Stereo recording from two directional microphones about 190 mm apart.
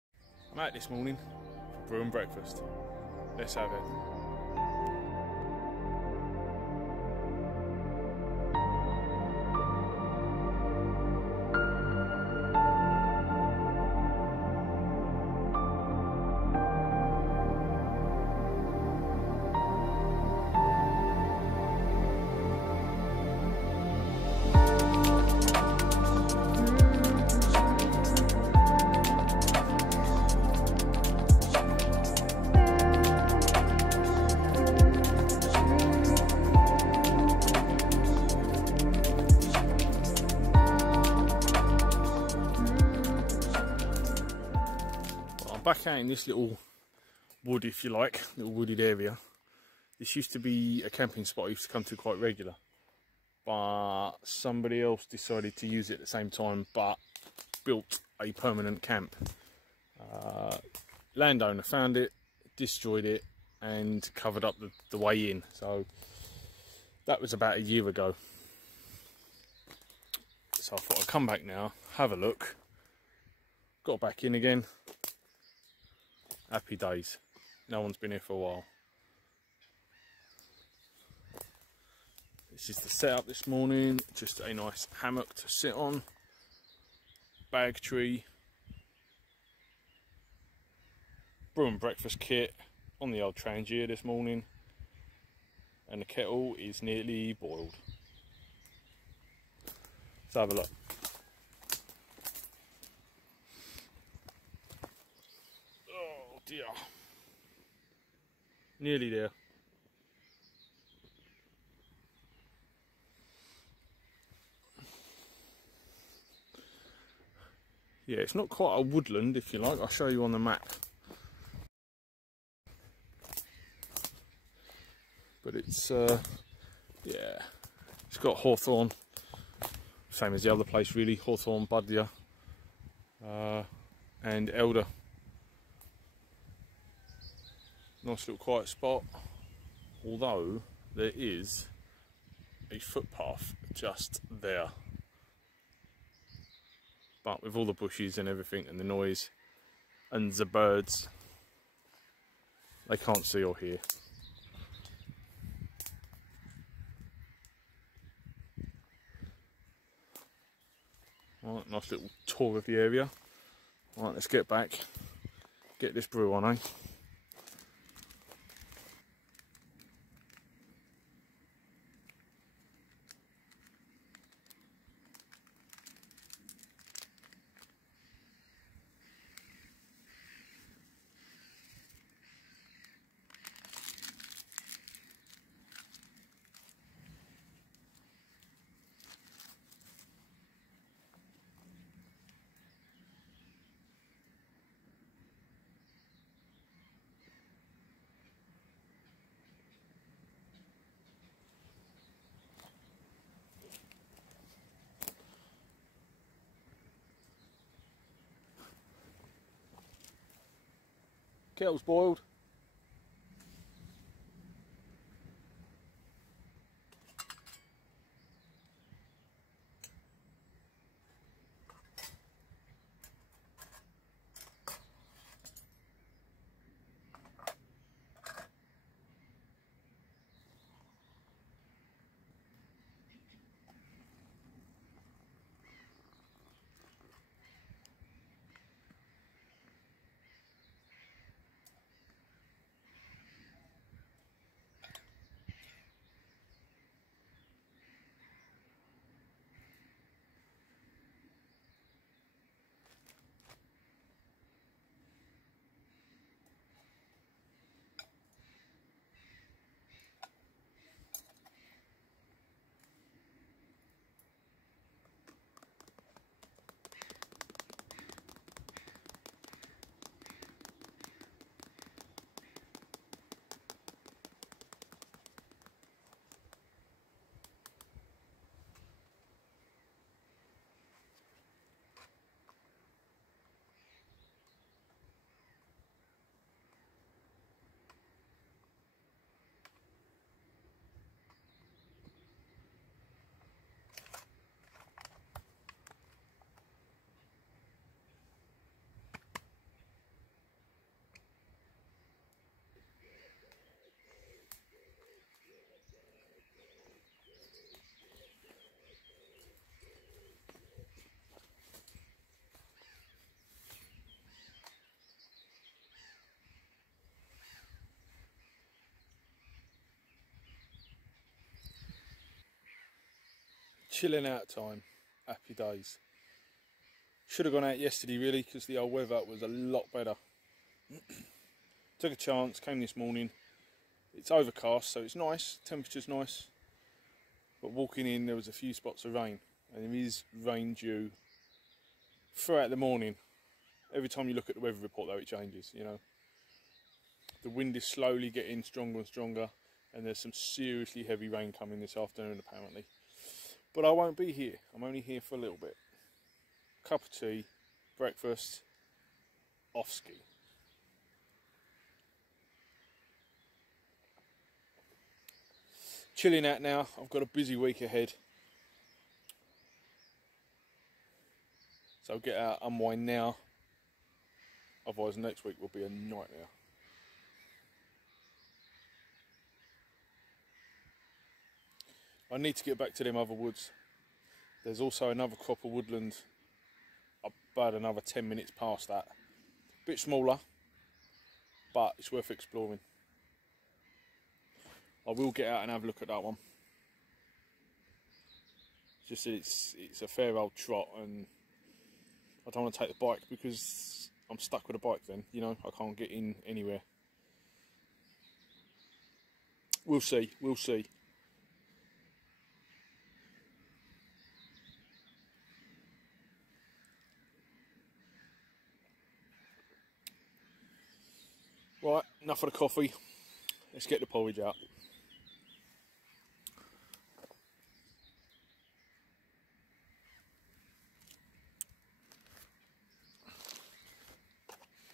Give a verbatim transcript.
I'm out this morning for brew and breakfast. Let's have it. Back out in this little wood, if you like, little wooded area. This used to be a camping spot I used to come to quite regular, but somebody else decided to use it at the same time, but built a permanent camp. Uh, landowner found it, destroyed it, and covered up the, the way in. So that was about a year ago. So I thought I'd come back now, have a look. Got back in again. Happy days. No one's been here for a while. This is the setup this morning. Just a nice hammock to sit on. Bag tree. Brew and breakfast kit on the old Trangia this morning. And the kettle is nearly boiled. Let's have a look. Yeah, nearly there. Yeah, it's not quite a woodland, if you like. I'll show you on the map. But it's, uh, yeah, it's got hawthorn, same as the other place really, hawthorn, buddleia, uh, and elder. Nice little quiet spot, although there is a footpath just there. But with all the bushes and everything and the noise and the birds, they can't see or hear. Right, nice little tour of the area. Right, let's get back, get this brew on, eh? Kettle's boiled. Chilling out time, happy days. Should have gone out yesterday really, because the old weather was a lot better. Took a chance, came this morning. It's overcast, so it's nice, temperature's nice. But walking in, there was a few spots of rain, and there is rain due throughout the morning. Every time you look at the weather report though, it changes, you know. The wind is slowly getting stronger and stronger, and there's some seriously heavy rain coming this afternoon apparently. But I won't be here, I'm only here for a little bit. Cup of tea, breakfast, off ski. Chilling out now, I've got a busy week ahead. So I'll get out, unwind now. Otherwise next week will be a nightmare. I need to get back to them other woods. There's also another crop of woodland about another ten minutes past that. A bit smaller, but it's worth exploring. I will get out and have a look at that one. It's just it's it's a fair old trot, and I don't want to take the bike because I'm stuck with a bike then, you know, I can't get in anywhere. We'll see, we'll see. Right, enough of the coffee, let's get the porridge out.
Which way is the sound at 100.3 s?
10° left (ahead or behind).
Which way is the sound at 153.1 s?
5° left (ahead or behind).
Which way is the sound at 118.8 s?
40° left (ahead or behind).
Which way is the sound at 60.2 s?
30° left (ahead or behind).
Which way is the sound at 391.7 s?
Centre (ahead or behind).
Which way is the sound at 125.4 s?
20° left (ahead or behind).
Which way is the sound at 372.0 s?
Centre (ahead or behind).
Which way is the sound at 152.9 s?
20° left (ahead or behind).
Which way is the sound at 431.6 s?
Centre (ahead or behind).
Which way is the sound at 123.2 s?
10° left (ahead or behind).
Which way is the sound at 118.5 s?
25° left (ahead or behind).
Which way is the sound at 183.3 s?
5° left (ahead or behind).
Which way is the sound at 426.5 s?
15° right (ahead or behind).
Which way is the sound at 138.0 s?
Centre (ahead or behind).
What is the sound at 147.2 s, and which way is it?
Speech, 10° left (ahead or behind).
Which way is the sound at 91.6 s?
Centre (ahead or behind).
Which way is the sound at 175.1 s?
15° left (ahead or behind).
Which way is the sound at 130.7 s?
45° left (ahead or behind).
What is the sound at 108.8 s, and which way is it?
Speech, 5° right (ahead or behind).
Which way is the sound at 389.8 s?
Centre (ahead or behind).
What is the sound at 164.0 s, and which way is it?
Speech, 20° left (ahead or behind).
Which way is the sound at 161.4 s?
5° left (ahead or behind).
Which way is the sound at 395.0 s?
5° left (ahead or behind).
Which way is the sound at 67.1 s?
20° left (ahead or behind).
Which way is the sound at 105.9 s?
Centre (ahead or behind).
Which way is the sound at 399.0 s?
10° right (ahead or behind).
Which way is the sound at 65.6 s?
25° left (ahead or behind).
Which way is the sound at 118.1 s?
10° left (ahead or behind).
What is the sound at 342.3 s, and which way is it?
Speech, centre (ahead or behind).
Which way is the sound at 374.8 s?
Centre (ahead or behind).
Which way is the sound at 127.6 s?
5° left (ahead or behind).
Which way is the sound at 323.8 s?
5° left (ahead or behind).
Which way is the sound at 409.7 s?
Centre (ahead or behind).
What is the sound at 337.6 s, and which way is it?
Speech, centre (ahead or behind).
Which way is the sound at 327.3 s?
Centre (ahead or behind).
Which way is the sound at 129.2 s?
10° left (ahead or behind).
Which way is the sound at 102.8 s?
10° left (ahead or behind).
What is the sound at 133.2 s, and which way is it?
Speech, 5° left (ahead or behind).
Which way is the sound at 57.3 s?
Centre (ahead or behind).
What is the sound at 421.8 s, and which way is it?
Speech, centre (ahead or behind).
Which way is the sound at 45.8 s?
20° left (ahead or behind).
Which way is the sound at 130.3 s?
30° left (ahead or behind).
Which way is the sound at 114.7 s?
30° left (ahead or behind).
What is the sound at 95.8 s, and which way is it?
Speech, 5° left (ahead or behind).